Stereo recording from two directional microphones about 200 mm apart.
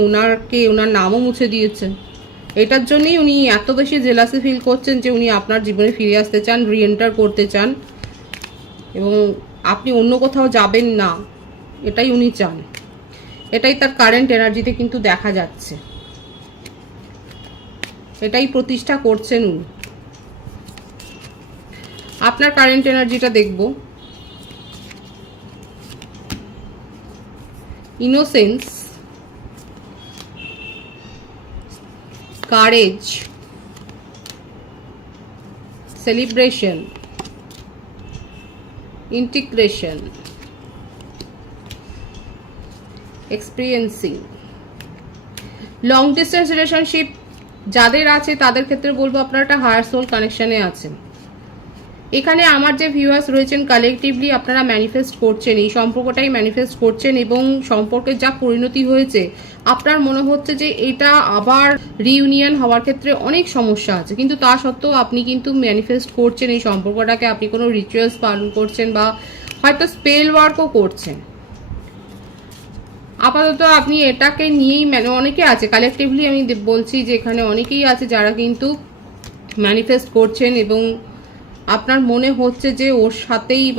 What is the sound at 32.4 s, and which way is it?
A woman's voice, 50° right (ahead or behind).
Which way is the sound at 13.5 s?
55° right (ahead or behind).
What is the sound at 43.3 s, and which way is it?
A woman's voice, 55° right (ahead or behind).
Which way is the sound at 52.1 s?
55° right (ahead or behind).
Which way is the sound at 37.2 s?
40° right (ahead or behind).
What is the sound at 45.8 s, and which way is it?
A woman's voice, 55° right (ahead or behind).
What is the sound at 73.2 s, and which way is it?
A woman's voice, 55° right (ahead or behind).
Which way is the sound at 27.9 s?
50° right (ahead or behind).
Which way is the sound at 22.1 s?
55° right (ahead or behind).